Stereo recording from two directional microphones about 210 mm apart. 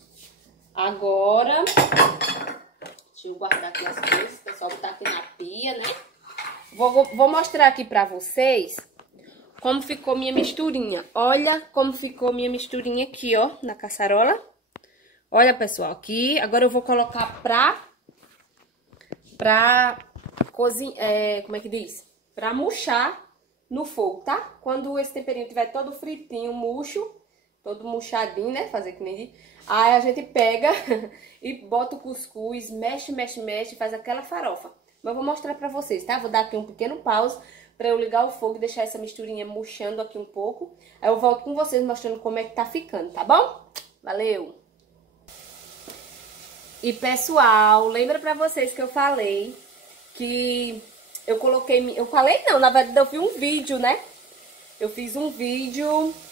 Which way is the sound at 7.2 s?
5° left (ahead or behind).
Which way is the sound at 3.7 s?
50° left (ahead or behind).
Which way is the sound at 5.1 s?
30° left (ahead or behind).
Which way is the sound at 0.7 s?
30° left (ahead or behind).